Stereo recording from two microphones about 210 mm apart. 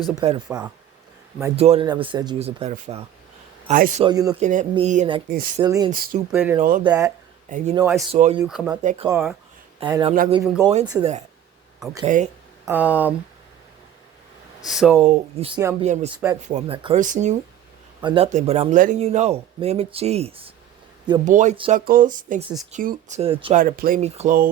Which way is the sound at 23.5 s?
45° right (ahead or behind).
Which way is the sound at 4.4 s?
35° right (ahead or behind).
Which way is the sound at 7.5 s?
35° right (ahead or behind).